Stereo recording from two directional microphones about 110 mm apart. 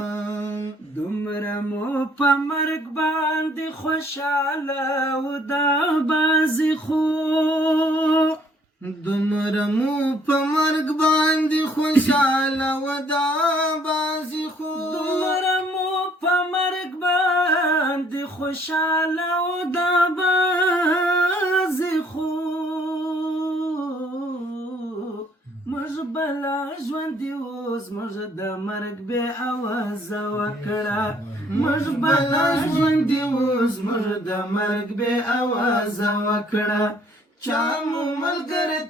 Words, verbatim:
دومره مو په مرګ باندې خوشاله و دا بازي خو دومره مو په مرګ باندې خوشاله و دا بازي خو دومره مو په مرګ باندې خوشاله و دا بازي خو مج بلا ژوند اوس مج د مرګ به आवाज وکړه مج بلا ژوند اوس مج د مرګ به आवाज وکړه چا مو ملګری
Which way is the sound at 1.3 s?
15° left (ahead or behind).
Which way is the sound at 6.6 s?
15° left (ahead or behind).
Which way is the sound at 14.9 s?
20° left (ahead or behind).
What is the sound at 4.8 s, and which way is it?
Music, 25° left (ahead or behind).